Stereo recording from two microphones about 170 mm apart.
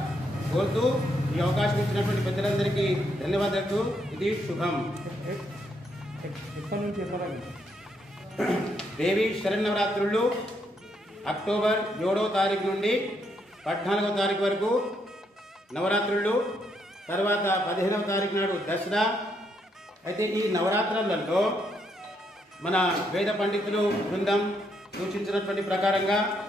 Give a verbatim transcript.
కోరుతూ ఈ అవకాశం ఇచ్చినటువంటి పెద్దలందరికీ ధన్యవాదాలు. ఇది శుభం. దేవి శరన్నవరాత్రులు అక్టోబర్ ఏడవ తారీఖు నుండి పద్నాలుగవ తారీఖు వరకు నవరాత్రులు, తర్వాత పదిహేనవ తారీఖు నాడు దసరా. అయితే ఈ నవరాత్రులలో మన వేద పండితులు బృందం సూచించినటువంటి ప్రకారంగా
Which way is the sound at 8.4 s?
Centre (ahead or behind).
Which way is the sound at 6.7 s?
65° right (ahead or behind).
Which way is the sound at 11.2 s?
5° left (ahead or behind).